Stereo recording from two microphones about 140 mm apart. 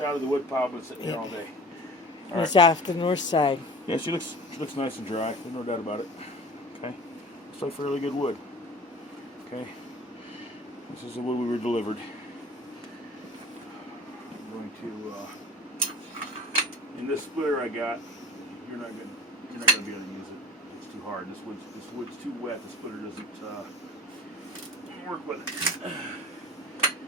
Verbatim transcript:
Out of the wood pile, been sitting here all day. All it's right. Off the north side. Yeah, she looks she looks nice and dry. There's no doubt about it. Okay, looks like fairly good wood. Okay, this is the wood we were delivered. I'm going to uh, in this splitter I got. You're not gonna you're not gonna be able to use it. It's too hard. This wood's this wood's too wet. The splitter doesn't uh, work with it.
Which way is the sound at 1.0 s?
30° left (ahead or behind).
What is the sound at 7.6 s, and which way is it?
Speech, 45° left (ahead or behind).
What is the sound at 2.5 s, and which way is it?
Speech, 30° left (ahead or behind).